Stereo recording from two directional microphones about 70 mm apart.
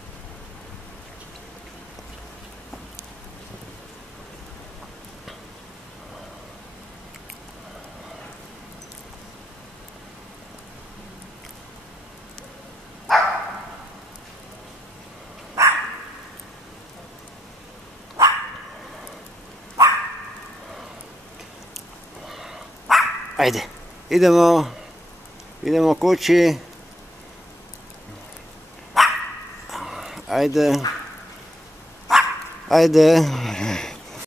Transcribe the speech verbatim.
Ajde, idemo, idemo kući. Ajde, ajde.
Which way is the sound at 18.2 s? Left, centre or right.
Right.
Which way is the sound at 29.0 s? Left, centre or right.
Centre.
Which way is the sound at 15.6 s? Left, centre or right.
Right.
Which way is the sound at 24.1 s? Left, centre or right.
Centre.